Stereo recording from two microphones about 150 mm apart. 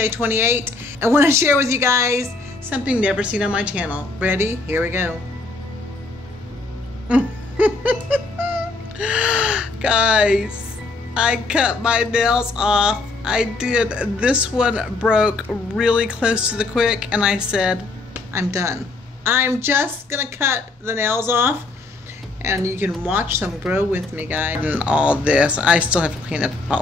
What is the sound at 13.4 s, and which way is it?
Speech, 5° right (ahead or behind).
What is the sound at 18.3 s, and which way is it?
Speech, 20° right (ahead or behind).